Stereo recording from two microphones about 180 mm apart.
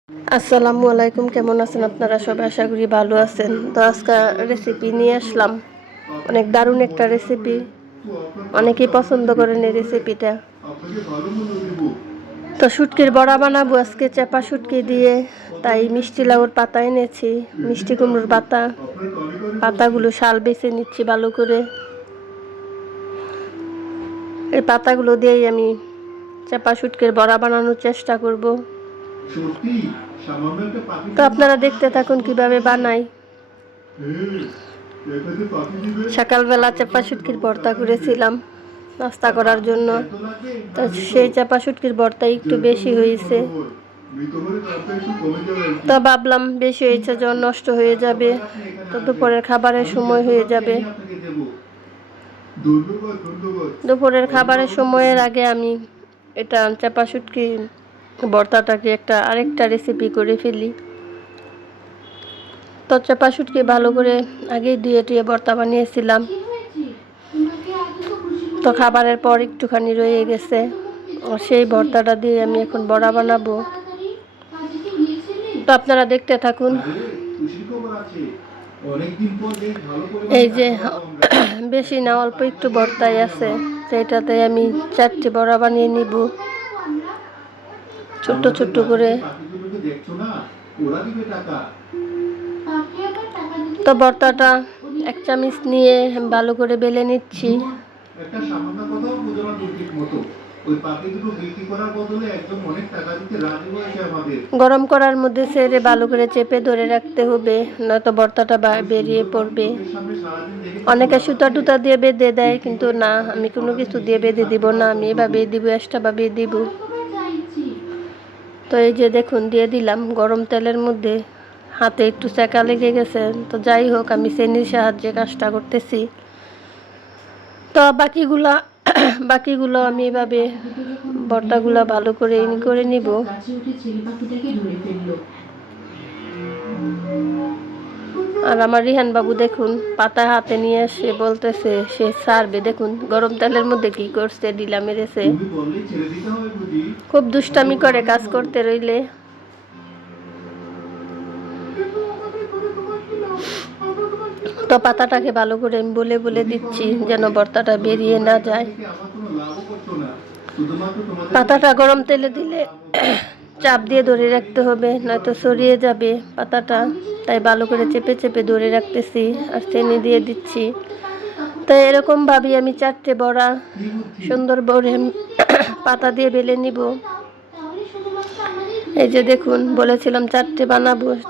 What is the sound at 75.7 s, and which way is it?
A child's voice, 5° right (ahead or behind).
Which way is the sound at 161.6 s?
25° right (ahead or behind).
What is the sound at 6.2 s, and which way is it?
A woman's voice, 25° right (ahead or behind).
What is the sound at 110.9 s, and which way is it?
A woman's voice, 15° right (ahead or behind).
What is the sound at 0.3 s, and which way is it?
A woman's voice, 25° right (ahead or behind).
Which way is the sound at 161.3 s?
15° right (ahead or behind).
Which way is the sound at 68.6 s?
10° right (ahead or behind).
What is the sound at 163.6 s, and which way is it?
A woman's voice, 10° right (ahead or behind).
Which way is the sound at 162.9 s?
25° right (ahead or behind).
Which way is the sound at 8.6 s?
20° right (ahead or behind).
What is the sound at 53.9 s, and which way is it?
A woman's voice, 10° right (ahead or behind).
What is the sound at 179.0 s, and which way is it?
A woman's voice, 10° right (ahead or behind).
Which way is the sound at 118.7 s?
10° right (ahead or behind).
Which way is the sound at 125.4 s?
25° right (ahead or behind).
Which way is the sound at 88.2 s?
5° right (ahead or behind).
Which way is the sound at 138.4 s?
10° right (ahead or behind).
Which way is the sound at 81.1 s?
25° right (ahead or behind).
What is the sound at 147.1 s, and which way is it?
A woman's voice, 5° right (ahead or behind).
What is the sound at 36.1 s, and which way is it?
Speech, 25° right (ahead or behind).